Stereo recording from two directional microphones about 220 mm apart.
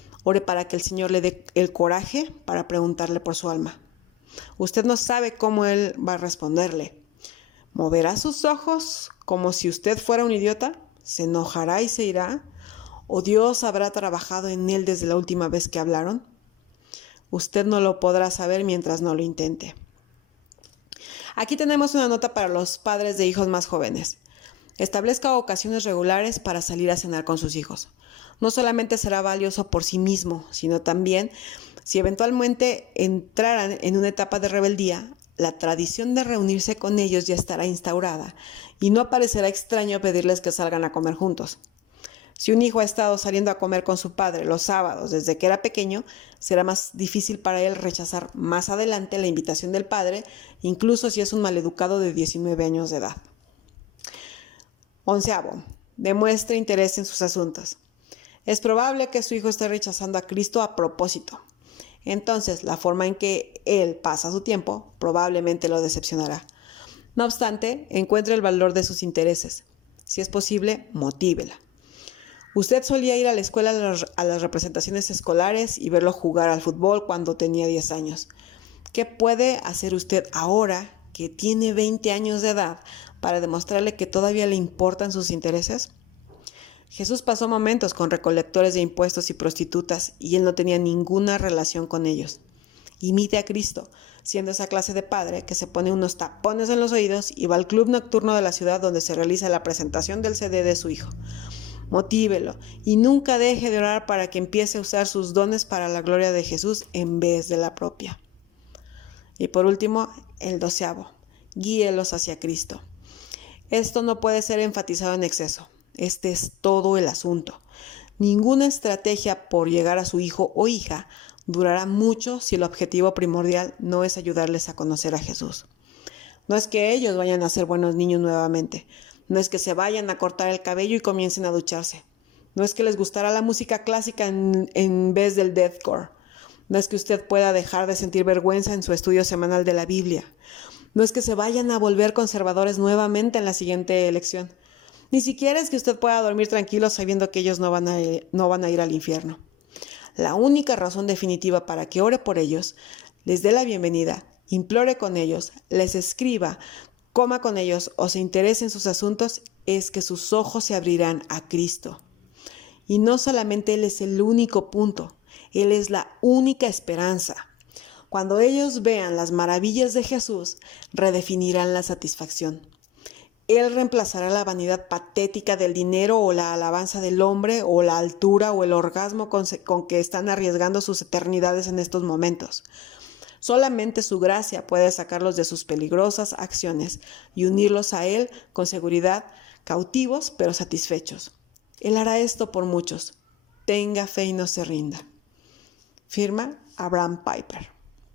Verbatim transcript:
Ore para que el Señor le dé el coraje para preguntarle por su alma. Usted no sabe cómo Él va a responderle. ¿Moverá sus ojos como si usted fuera un idiota? ¿Se enojará y se irá? ¿O Dios habrá trabajado en él desde la última vez que hablaron? Usted no lo podrá saber mientras no lo intente. Aquí tenemos una nota para los padres de hijos más jóvenes. Establezca ocasiones regulares para salir a cenar con sus hijos. No solamente será valioso por sí mismo, sino también si eventualmente entraran en una etapa de rebeldía, la tradición de reunirse con ellos ya estará instaurada y no parecerá extraño pedirles que salgan a comer juntos. Si un hijo ha estado saliendo a comer con su padre los sábados desde que era pequeño, será más difícil para él rechazar más adelante la invitación del padre, incluso si es un maleducado de diecinueve años de edad. Onceavo, demuestre interés en sus asuntos. Es probable que su hijo esté rechazando a Cristo a propósito. Entonces, la forma en que él pasa su tiempo probablemente lo decepcionará. No obstante, encuentre el valor de sus intereses. Si es posible, motívela. Usted solía ir a la escuela a las, a las representaciones escolares y verlo jugar al fútbol cuando tenía diez años. ¿Qué puede hacer usted ahora que tiene veinte años de edad para demostrarle que todavía le importan sus intereses? Jesús pasó momentos con recolectores de impuestos y prostitutas y él no tenía ninguna relación con ellos. Imite a Cristo, siendo esa clase de padre que se pone unos tapones en los oídos y va al club nocturno de la ciudad donde se realiza la presentación del C D de su hijo. Motívelo y nunca deje de orar para que empiece a usar sus dones para la gloria de Jesús en vez de la propia. Y por último, el doceavo, guíelos hacia Cristo. Esto no puede ser enfatizado en exceso. Este es todo el asunto. Ninguna estrategia por llegar a su hijo o hija durará mucho si el objetivo primordial no es ayudarles a conocer a Jesús. No es que ellos vayan a ser buenos niños nuevamente. No es que se vayan a cortar el cabello y comiencen a ducharse. No es que les gustará la música clásica en, en vez del deathcore. No es que usted pueda dejar de sentir vergüenza en su estudio semanal de la Biblia. No es que se vayan a volver conservadores nuevamente en la siguiente elección. Ni siquiera es que usted pueda dormir tranquilo sabiendo que ellos no van a, no van a ir al infierno. La única razón definitiva para que ore por ellos, les dé la bienvenida, implore con ellos, les escriba, coma con ellos o se interese en sus asuntos, es que sus ojos se abrirán a Cristo. Y no solamente Él es el único punto, Él es la única esperanza. Cuando ellos vean las maravillas de Jesús, redefinirán la satisfacción. Él reemplazará la vanidad patética del dinero o la alabanza del hombre o la altura o el orgasmo con, con que están arriesgando sus eternidades en estos momentos. Solamente su gracia puede sacarlos de sus peligrosas acciones y unirlos a Él con seguridad, cautivos pero satisfechos. Él hará esto por muchos. Tenga fe y no se rinda. Firma Abraham Piper.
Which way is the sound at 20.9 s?
30° left (ahead or behind).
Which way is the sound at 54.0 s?
25° left (ahead or behind).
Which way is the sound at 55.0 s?
25° left (ahead or behind).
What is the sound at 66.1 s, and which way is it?
Speech, 20° left (ahead or behind).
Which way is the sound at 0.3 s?
30° left (ahead or behind).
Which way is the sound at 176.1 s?
25° left (ahead or behind).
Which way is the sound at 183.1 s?
20° left (ahead or behind).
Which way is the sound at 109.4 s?
25° left (ahead or behind).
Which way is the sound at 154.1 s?
20° left (ahead or behind).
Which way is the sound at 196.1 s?
20° left (ahead or behind).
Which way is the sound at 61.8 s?
25° left (ahead or behind).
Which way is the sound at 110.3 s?
30° left (ahead or behind).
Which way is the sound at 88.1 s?
30° left (ahead or behind).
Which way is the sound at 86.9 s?
25° left (ahead or behind).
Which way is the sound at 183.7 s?
25° left (ahead or behind).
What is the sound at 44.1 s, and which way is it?
A woman's voice, 30° left (ahead or behind).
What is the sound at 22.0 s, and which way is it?
Speech, 30° left (ahead or behind).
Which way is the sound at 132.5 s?
25° left (ahead or behind).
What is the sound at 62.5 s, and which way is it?
A woman's voice, 20° left (ahead or behind).